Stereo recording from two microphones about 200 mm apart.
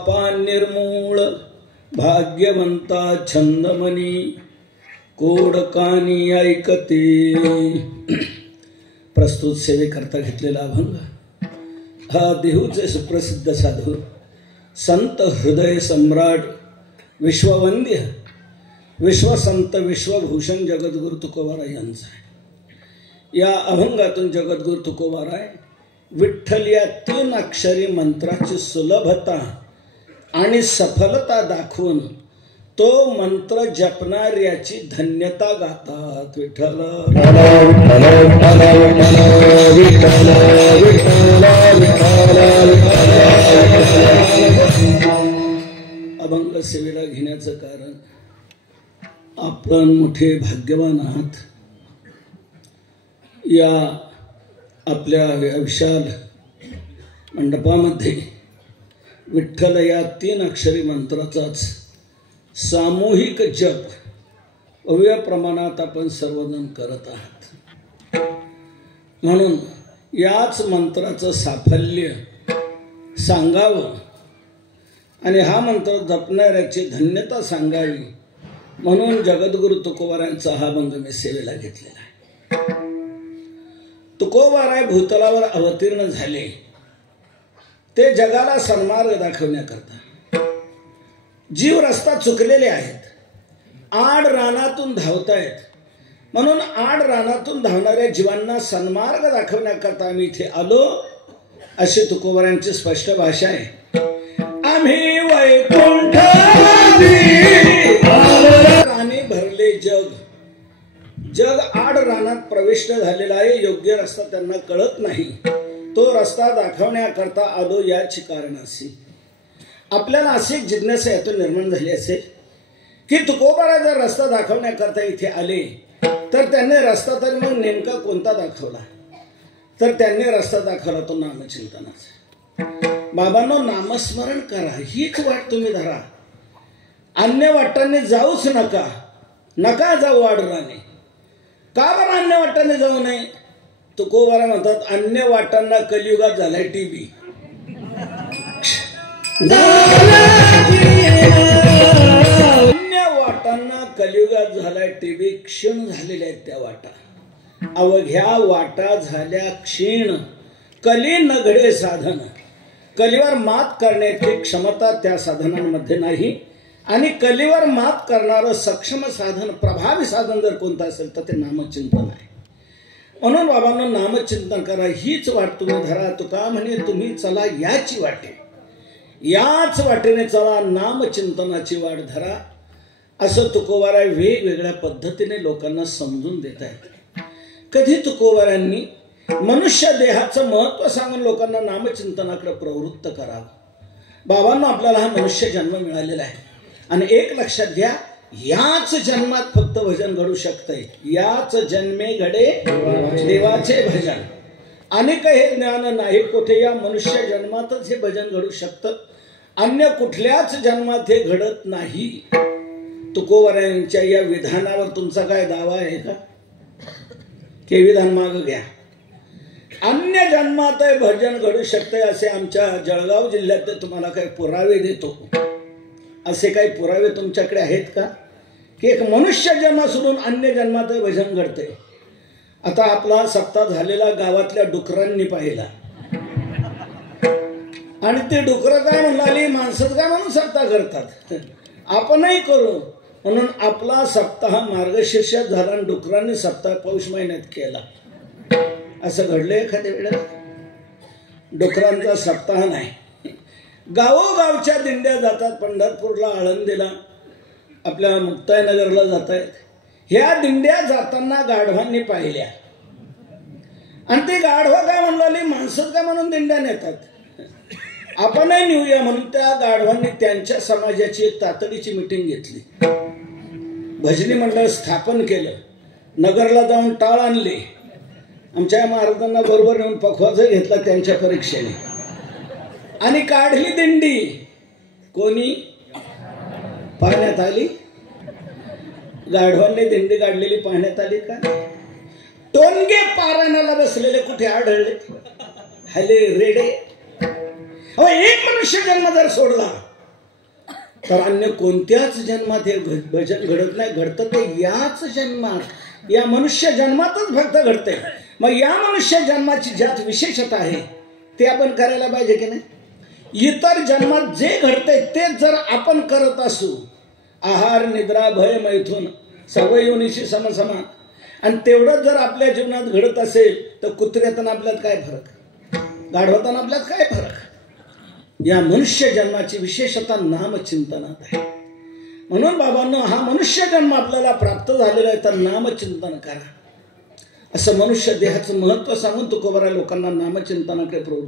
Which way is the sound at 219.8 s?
60° left (ahead or behind).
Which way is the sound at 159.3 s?
55° left (ahead or behind).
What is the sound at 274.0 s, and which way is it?
A woman's voice, 55° left (ahead or behind).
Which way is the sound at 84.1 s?
55° left (ahead or behind).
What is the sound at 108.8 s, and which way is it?
Music, 55° left (ahead or behind).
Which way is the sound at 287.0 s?
55° left (ahead or behind).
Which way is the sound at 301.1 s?
55° left (ahead or behind).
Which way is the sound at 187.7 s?
55° left (ahead or behind).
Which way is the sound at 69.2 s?
55° left (ahead or behind).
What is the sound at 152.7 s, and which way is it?
A man's voice, 55° left (ahead or behind).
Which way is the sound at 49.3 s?
55° left (ahead or behind).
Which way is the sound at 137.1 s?
55° left (ahead or behind).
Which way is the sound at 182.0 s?
55° left (ahead or behind).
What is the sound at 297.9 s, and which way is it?
A man's voice, 55° left (ahead or behind).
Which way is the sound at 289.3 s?
55° left (ahead or behind).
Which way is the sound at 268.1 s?
55° left (ahead or behind).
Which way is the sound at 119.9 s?
60° left (ahead or behind).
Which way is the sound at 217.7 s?
55° left (ahead or behind).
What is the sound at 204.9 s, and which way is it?
A man's voice, 55° left (ahead or behind).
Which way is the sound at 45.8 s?
55° left (ahead or behind).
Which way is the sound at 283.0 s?
55° left (ahead or behind).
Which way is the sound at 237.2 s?
55° left (ahead or behind).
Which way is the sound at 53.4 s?
55° left (ahead or behind).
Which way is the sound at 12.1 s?
55° left (ahead or behind).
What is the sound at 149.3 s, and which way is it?
Music, 55° left (ahead or behind).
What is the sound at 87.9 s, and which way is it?
A man's voice, 55° left (ahead or behind).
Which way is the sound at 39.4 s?
55° left (ahead or behind).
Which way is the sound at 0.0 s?
55° left (ahead or behind).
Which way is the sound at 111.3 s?
60° left (ahead or behind).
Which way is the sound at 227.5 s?
55° left (ahead or behind).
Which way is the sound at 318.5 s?
55° left (ahead or behind).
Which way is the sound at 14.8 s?
55° left (ahead or behind).